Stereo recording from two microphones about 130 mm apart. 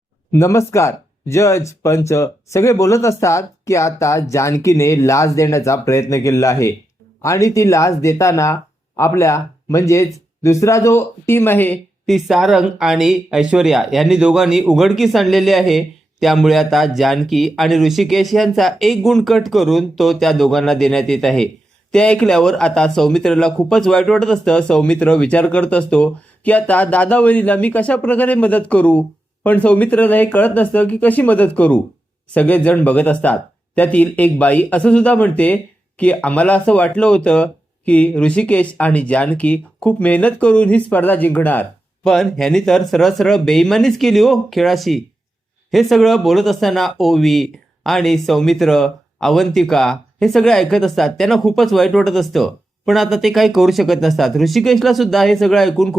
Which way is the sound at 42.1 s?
Centre (ahead or behind).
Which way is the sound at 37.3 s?
10° left (ahead or behind).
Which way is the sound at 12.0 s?
Centre (ahead or behind).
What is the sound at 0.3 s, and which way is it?
Speech, 20° left (ahead or behind).